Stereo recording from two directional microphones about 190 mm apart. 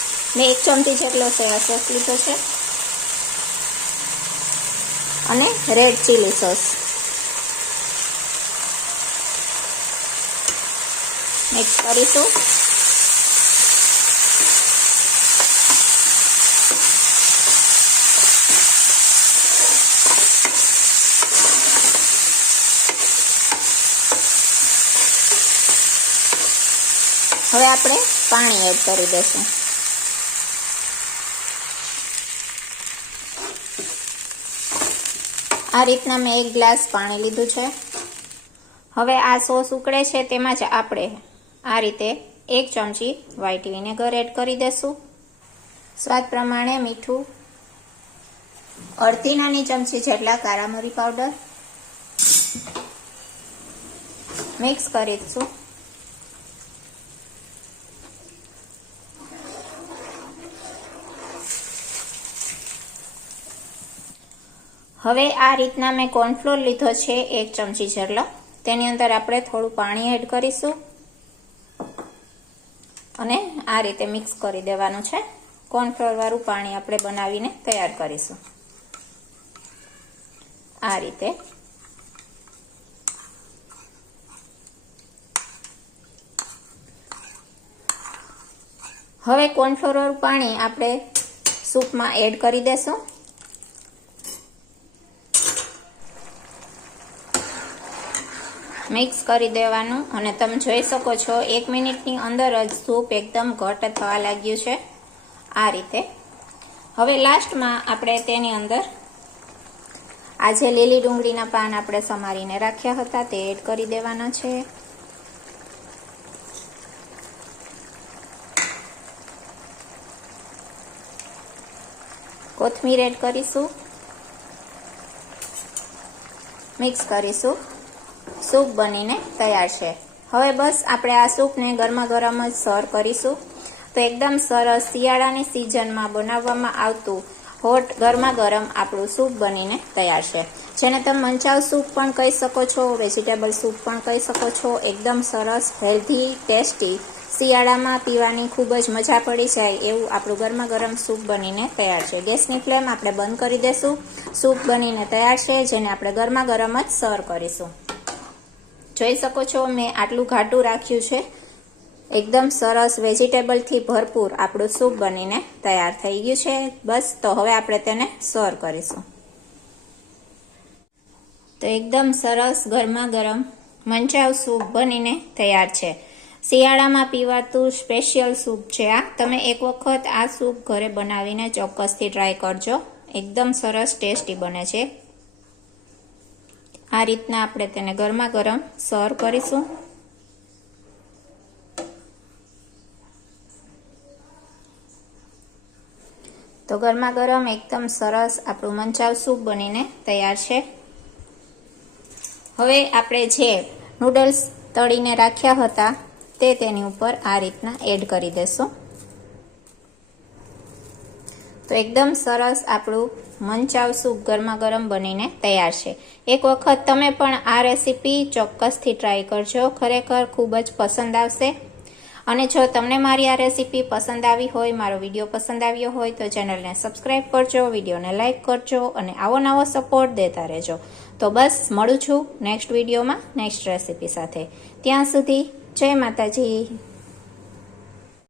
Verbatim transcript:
મેં એક ચમચી જેટલો સોયા સોસ લીધો છે અને રેડ ચીલી સોસ. મિક્સ કરીશું. હવે આપણે પાણી એડ કરી દઈશું. આ રીતના મેં એક ગ્લાસ પાણી લીધું છે. હવે આ સોસ ઉકળે છે તેમાં જ આપણે આ રીતે એક ચમચી વ્હાઈટ વિનેગર એડ કરી દઈશું. સ્વાદ પ્રમાણે મીઠું, અડધી નાની ચમચી જેટલા કાળા મરી પાવડર મિક્સ કરીશું. હવે આ રીતના મેં કોર્નફ્લોર લીધો છે એક ચમચી જેટલો. તેની અંદર આપણે થોડું પાણી એડ કરીશું અને આ રીતે મિક્સ કરી દેવાનું છે. કોર્નફ્લોર વાળું પાણી આપણે બનાવીને તૈયાર કરીશું. આ રીતે હવે કોર્નફ્લોર વાળું પાણી આપણે સૂપમાં એડ કરી દેશું. મિક્સ કરી દેવાનું અને તમે જોઈ શકો છો એક મિનિટની અંદર જ સૂપ એકદમ ઘટ થવા લાગ્યું છે. આ રીતે હવે લાસ્ટમાં આપણે તેની અંદર આ જે લીલી ડુંગળીના પાન આપણે સમારીને રાખ્યા હતા તે એડ કરી દેવાના છે. કોથમીર એડ કરીશું. મિક્સ કરીશું. સૂપ બનીને તૈયાર છે. હવે બસ આપણે આ સૂપને ગરમા ગરમ જ સર્વ કરીશું. તો એકદમ સરસ શિયાળાની સિઝનમાં બનાવવામાં આવતું હોટ ગરમા ગરમ આપણું સૂપ બનીને તૈયાર છે, જેને તમે મંચાવ સૂપ પણ કહી શકો છો, વેજીટેબલ સૂપ પણ કહી શકો છો. એકદમ સરસ, હેલ્ધી, ટેસ્ટી, શિયાળામાં પીવાની ખૂબ જ મજા પડી જાય એવું આપણું ગરમા ગરમ સૂપ બનીને તૈયાર છે. ગેસની ફ્લેમ આપણે બંધ કરી દેશું. સૂપ બનીને તૈયાર છે, જેને આપણે ગરમા ગરમ જ સર્વ કરીશું. જોઈ શકો છો મેં આટલું ઘાટું રાખ્યું છે. એકદમ સરસ વેજીટેબલથી ભરપૂર આપણું સૂપ બનીને તૈયાર થઈ ગયું છે. બસ તો હવે આપણે તેને સર્વ કરીશું. તો એકદમ સરસ ગરમા ગરમ મંચાવ સૂપ બનીને તૈયાર છે. શિયાળામાં પીવાતું સ્પેશિયલ સૂપ છે આ. તમે એક વખત આ સૂપ ઘરે બનાવીને ચોક્કસથી ટ્રાય કરજો. એકદમ સરસ ટેસ્ટી બને છે. આ રીતના આપણે તેને ગરમા ગરમ સર્વ કરીશું. તો ગરમા ગરમ એકદમ સરસ આપણું મંચાવ સૂપ બનીને તૈયાર છે. હવે આપણે જે નૂડલ્સ તળીને રાખ્યા હતા તે તેની ઉપર આ રીતના એડ કરી દેશું. તો એકદમ સરસ આપણું મંચાવ સૂપ ગરમા ગરમ બનીને તૈયાર છે. એક વખત તમે પણ આ રેસીપી ચોક્કસથી ટ્રાય કરજો. ખરેખર ખૂબ જ પસંદ આવશે. અને જો તમને મારી આ રેસીપી પસંદ આવી હોય, મારો વિડીયો પસંદ આવ્યો હોય તો ચેનલને સબસ્ક્રાઈબ કરજો, વિડીયોને લાઈક કરજો અને આવો નવો સપોર્ટ દેતા રહેજો. તો બસ મળું છું નેક્સ્ટ વિડીયોમાં નેક્સ્ટ રેસીપી સાથે. ત્યાં સુધી જય માતાજી.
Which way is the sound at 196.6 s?
15° left (ahead or behind).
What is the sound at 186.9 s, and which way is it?
Speech, 30° left (ahead or behind).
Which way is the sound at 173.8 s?
40° left (ahead or behind).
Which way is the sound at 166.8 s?
10° left (ahead or behind).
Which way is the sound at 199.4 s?
45° left (ahead or behind).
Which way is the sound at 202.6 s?
45° left (ahead or behind).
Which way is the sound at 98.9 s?
5° left (ahead or behind).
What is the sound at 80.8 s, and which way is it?
Speech, 10° left (ahead or behind).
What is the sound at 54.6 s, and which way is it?
A woman's voice, 10° left (ahead or behind).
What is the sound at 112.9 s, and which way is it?
A woman's voice, 10° right (ahead or behind).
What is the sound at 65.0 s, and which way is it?
A woman's voice, 10° left (ahead or behind).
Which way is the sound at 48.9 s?
15° left (ahead or behind).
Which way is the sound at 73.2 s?
10° left (ahead or behind).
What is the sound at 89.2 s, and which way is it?
Speech, 10° left (ahead or behind).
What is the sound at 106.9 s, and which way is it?
Speech, 25° left (ahead or behind).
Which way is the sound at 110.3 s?
15° left (ahead or behind).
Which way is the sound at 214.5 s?
5° left (ahead or behind).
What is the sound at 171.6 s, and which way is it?
A woman's voice, 30° left (ahead or behind).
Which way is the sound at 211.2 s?
15° left (ahead or behind).